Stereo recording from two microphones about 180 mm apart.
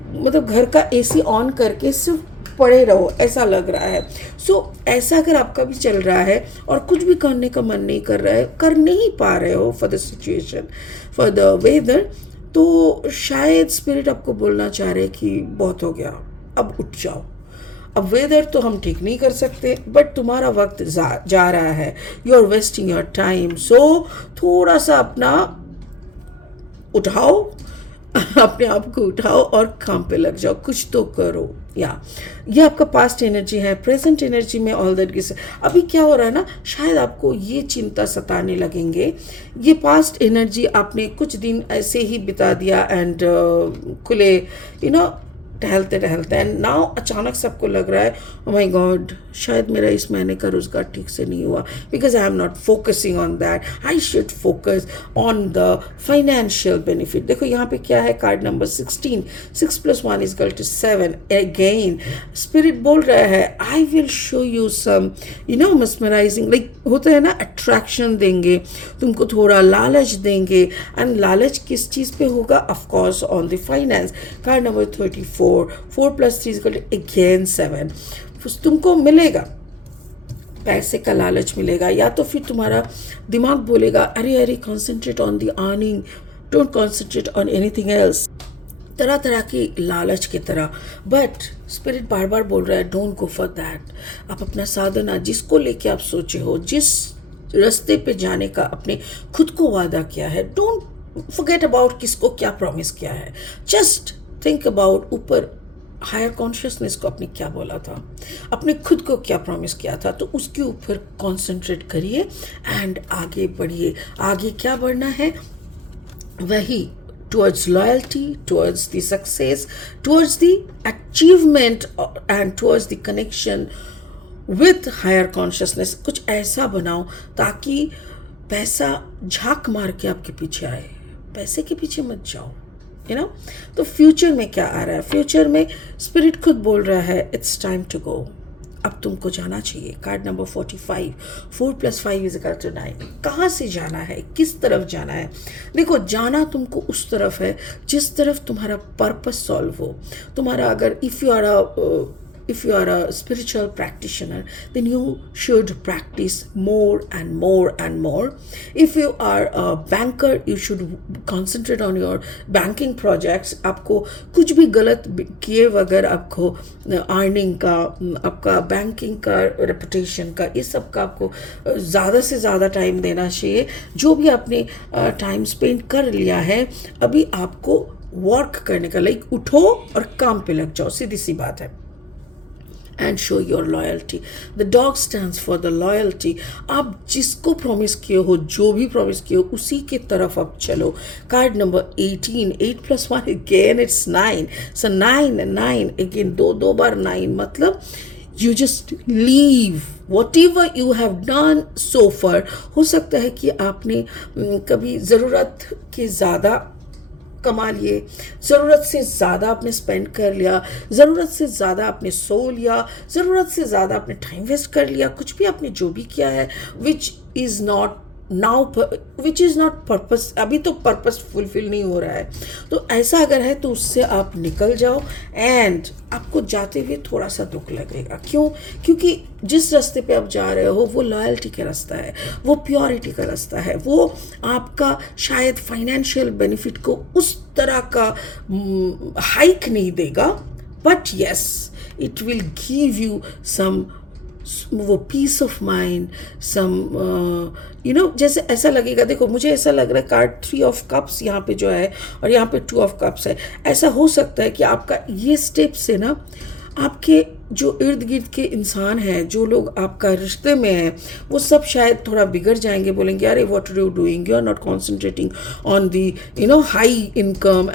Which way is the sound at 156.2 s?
50° left (ahead or behind).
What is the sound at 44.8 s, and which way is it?
Speech, 50° left (ahead or behind).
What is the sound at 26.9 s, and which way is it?
Speech, 50° left (ahead or behind).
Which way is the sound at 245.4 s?
45° left (ahead or behind).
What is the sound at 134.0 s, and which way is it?
Speech, 50° left (ahead or behind).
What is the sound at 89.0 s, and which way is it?
A woman's voice, 45° left (ahead or behind).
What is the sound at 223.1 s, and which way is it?
Speech, 50° left (ahead or behind).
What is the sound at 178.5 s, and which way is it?
Speech, 50° left (ahead or behind).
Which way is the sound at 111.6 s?
50° left (ahead or behind).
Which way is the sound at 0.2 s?
40° left (ahead or behind).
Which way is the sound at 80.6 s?
50° left (ahead or behind).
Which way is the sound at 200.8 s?
45° left (ahead or behind).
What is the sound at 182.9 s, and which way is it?
Speech, 50° left (ahead or behind).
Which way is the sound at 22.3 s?
50° left (ahead or behind).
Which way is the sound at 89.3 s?
50° left (ahead or behind).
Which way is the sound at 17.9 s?
55° left (ahead or behind).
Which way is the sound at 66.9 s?
45° left (ahead or behind).